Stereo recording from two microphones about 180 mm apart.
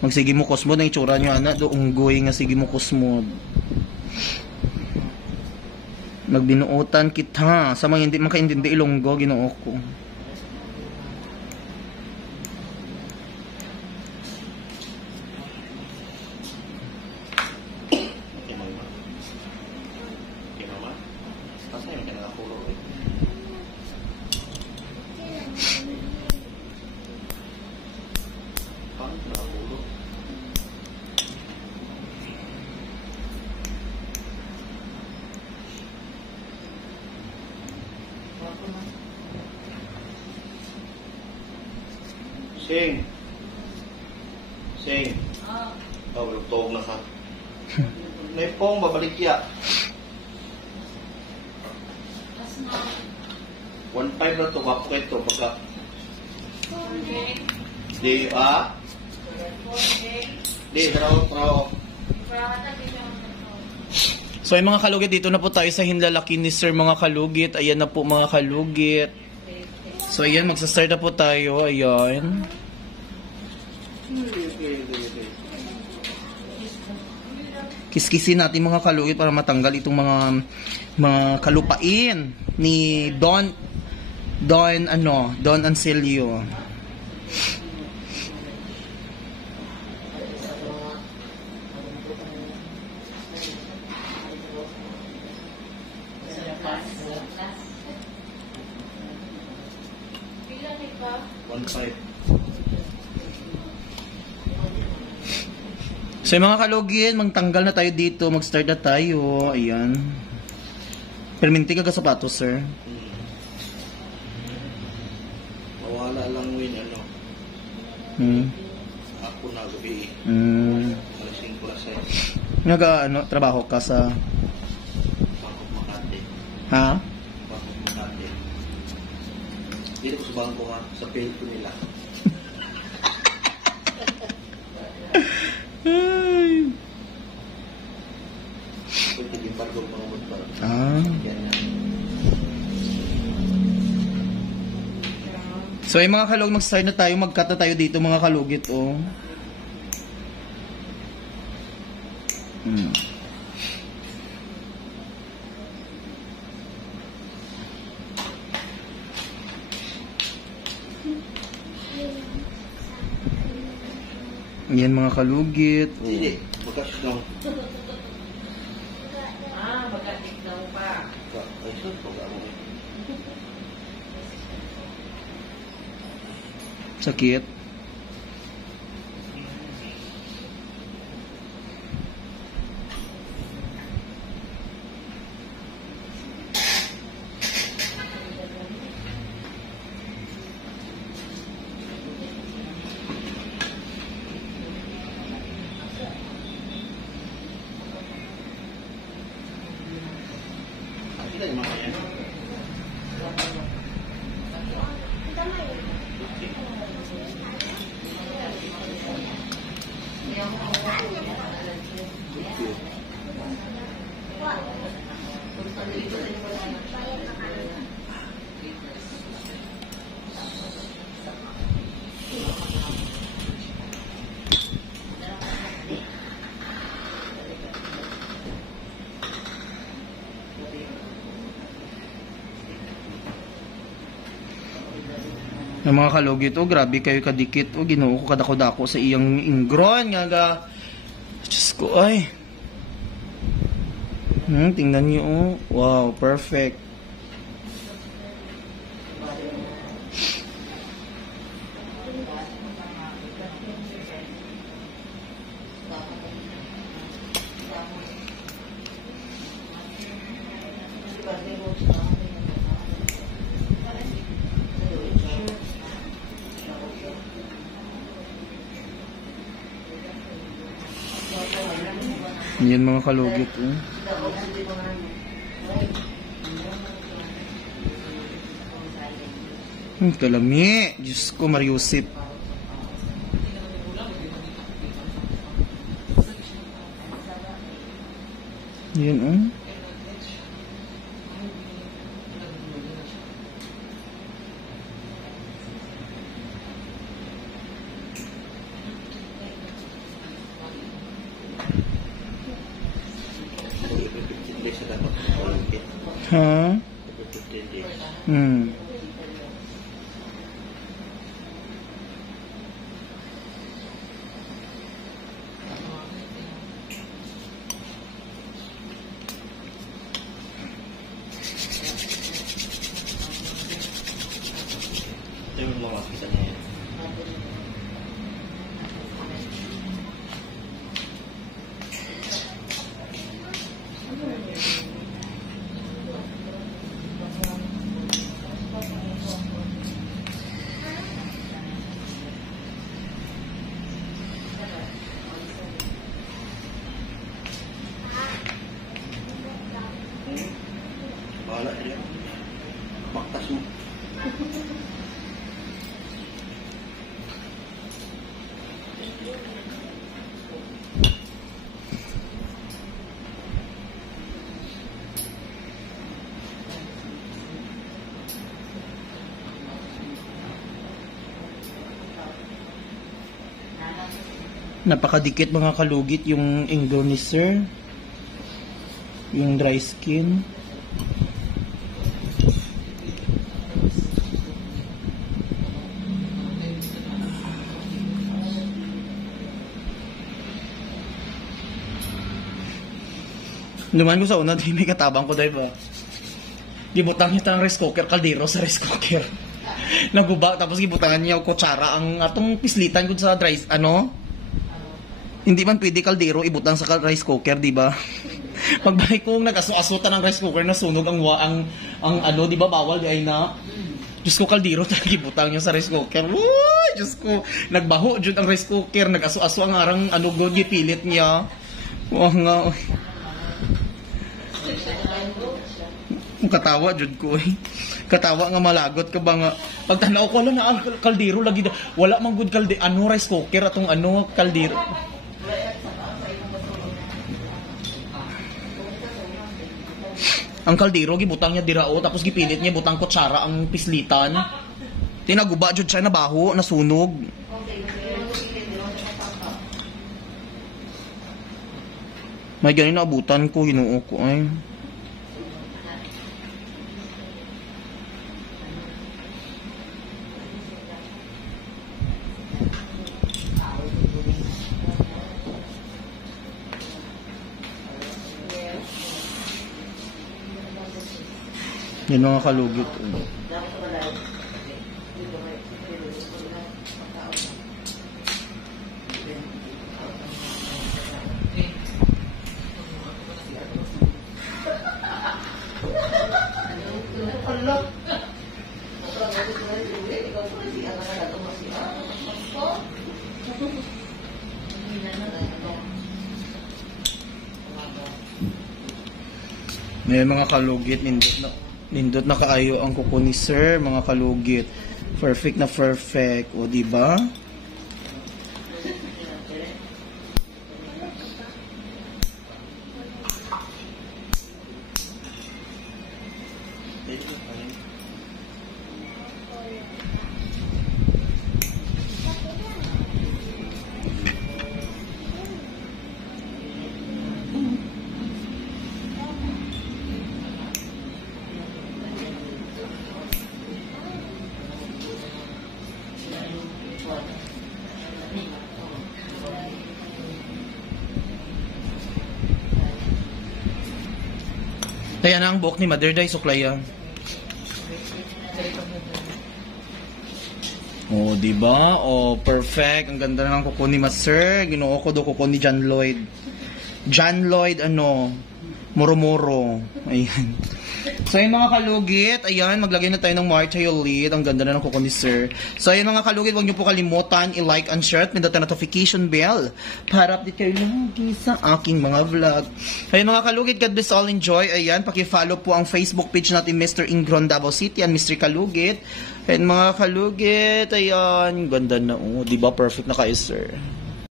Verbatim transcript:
Magsige mo kusmo na itsura nyo, ana. Doong goy nga sige mo kusmo. Magbinuotan kita. Sa mga hindi makaintindi Ilonggo, ginoo ko. Sing. Sing. Ah. Oh, balugtog na ka. Naipong babalik ya. Asma. one five na to, wapo ito pagka. Di ah. Di draw draw. So ay mga kalugit, dito na po tayo sa hinlalaki ni Sir mga kalugit. Ayan na po mga kalugit. So ayan, magsa-start na po tayo. Ayan. Kiskisin natin mga kalugit para matanggal itong mga mga kalupain ni Don Don ano, Don Ancelio. one five. So mga kalugit, magtanggal na tayo dito, mag-start na tayo. Ayan. Perminti ka ka sapatos, sir? Hmm. Mawala lang win, ano? Hmm. Ako na gabi. Hmm. Malasing ko na sa'yo. Naga, ano, trabaho ka sa... Bangkok Makati. Ha? Bangkok Makati. Dito ko sa bangko ha, sa pelito nila. Ah. So ay mga kalugit, mag-start na tayo, mag-cut na tayo dito mga kalugit, oh. Hmm. Yan mga kalugit. Hindi, bagas lang. Ah, bagas lang pa. Ay, sure, bagas mo. Sakit. Yung mga kalugit, oh, grabe kayo kadikit, oh, Ginoo ko kadako-dako sa iyang ingron nga ga. Diyos ko, ay. Hmm, tingnan niyo, oh. Wow, perfect. Yan mga kalugit, eh. Hmm, kalami. Diyos ko, Mariusip. Yan, eh. Ha? Hmm. Saya mau masak pisangnya ya. Bahala dia. Baktas mo. Napakadikit mga kalugit yung inggo ni sir, yung dry skin. Naman ko sa una, di may katabang ko dahil ba gibutang niya tang rice cooker, kaldero sa rice cooker. Naguba, tapos gibutangan niya kutsara ang atong pislitan ko sa dry, ano? Hindi man pwede kaldero ibutang sa rice cooker, di ba? Pagbalik kong nag-aso-asutan ng rice cooker na sunog ang ang ang ano, di ba bawal di ay na. Diyos ko, kaldero talaga ibutang niya sa rice cooker. Uy, Diyos ko, nagbaho jud ang rice cooker, nag-aso-aso ang arang ano god gipilit niya. Wah nga. Katawa jud ko eh. Katawa nga malagot ka ba nga. Pagtanaw ko na ang kaldero lagi daw. Wala mang good kaldero, ano rice cooker atong ano kaldero. Ang kaldero gibutang niya dirao tapos gipilit niya butang kutsara ang pislitan. Tinaguba jud siya na baho, nasunog. May ganin na abutan ko, Ginoo ko ay. Yan mga kalugit. May mga kalugit, nindot na nindot na kaayo ang kuko ni sir, mga kalugit. Perfect na perfect, o di ba? Kaya na ang buhok ni Mother Day, suklaya. Oh, di ba? Oh, perfect. Ang ganda ng kuko ni Master. Ginoo ko do kuko ni John Lloyd. John Lloyd, ano, muro-muro. Ayan. So, ayun mga kalugit. Ayan, maglagay na tayo ng Martayolid. Ang ganda na ng kuko ni Sir. So, ayun mga kalugit. Huwag niyo po kalimutan i-like and share at pindutin na notification bell para update kayo lagi sa aking mga vlog. Ayun mga kalugit. God bless all, enjoy. Ayan, paki-follow po ang Facebook page natin, Mister Ingron Davao City and Mister Kalugit. Ayun mga kalugit. Ayan, ganda na. Oh, diba? Perfect na kayo, Sir.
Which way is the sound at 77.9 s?
55° left (ahead or behind).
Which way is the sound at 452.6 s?
55° left (ahead or behind).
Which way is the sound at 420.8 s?
50° left (ahead or behind).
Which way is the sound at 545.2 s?
60° left (ahead or behind).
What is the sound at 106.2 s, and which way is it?
A man's voice, 50° left (ahead or behind).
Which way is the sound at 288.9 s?
50° left (ahead or behind).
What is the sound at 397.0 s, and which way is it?
A man's voice, 45° left (ahead or behind).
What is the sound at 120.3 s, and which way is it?
A man's voice, 45° left (ahead or behind).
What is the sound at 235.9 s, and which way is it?
A man's voice, 65° left (ahead or behind).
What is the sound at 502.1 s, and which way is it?
A man's voice, 55° left (ahead or behind).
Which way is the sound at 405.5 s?
55° left (ahead or behind).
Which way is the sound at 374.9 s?
65° left (ahead or behind).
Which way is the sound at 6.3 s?
60° left (ahead or behind).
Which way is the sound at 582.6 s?
35° left (ahead or behind).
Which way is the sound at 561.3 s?
55° left (ahead or behind).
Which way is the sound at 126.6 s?
45° left (ahead or behind).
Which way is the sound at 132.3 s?
25° left (ahead or behind).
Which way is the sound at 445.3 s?
60° left (ahead or behind).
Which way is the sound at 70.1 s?
55° left (ahead or behind).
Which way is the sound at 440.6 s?
60° left (ahead or behind).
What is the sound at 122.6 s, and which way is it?
A man's voice, 50° left (ahead or behind).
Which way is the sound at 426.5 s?
65° left (ahead or behind).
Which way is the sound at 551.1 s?
40° left (ahead or behind).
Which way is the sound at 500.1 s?
60° left (ahead or behind).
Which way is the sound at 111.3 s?
55° left (ahead or behind).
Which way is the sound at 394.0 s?
45° left (ahead or behind).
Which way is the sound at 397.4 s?
45° left (ahead or behind).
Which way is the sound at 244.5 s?
50° left (ahead or behind).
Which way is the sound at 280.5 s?
60° left (ahead or behind).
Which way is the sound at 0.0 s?
65° left (ahead or behind).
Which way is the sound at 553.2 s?
60° left (ahead or behind).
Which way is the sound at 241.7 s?
50° left (ahead or behind).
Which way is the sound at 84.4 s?
55° left (ahead or behind).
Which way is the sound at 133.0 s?
45° left (ahead or behind).